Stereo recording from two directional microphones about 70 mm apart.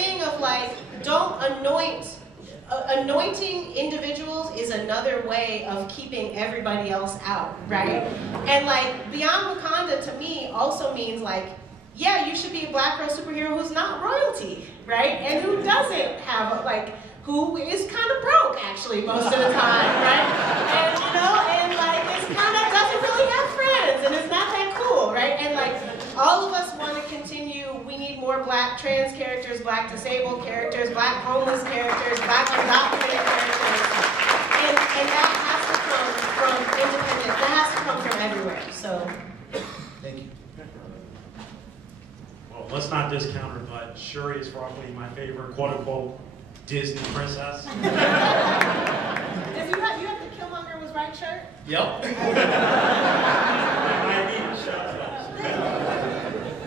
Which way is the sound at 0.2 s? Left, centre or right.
Right.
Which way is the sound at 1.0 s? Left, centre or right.
Right.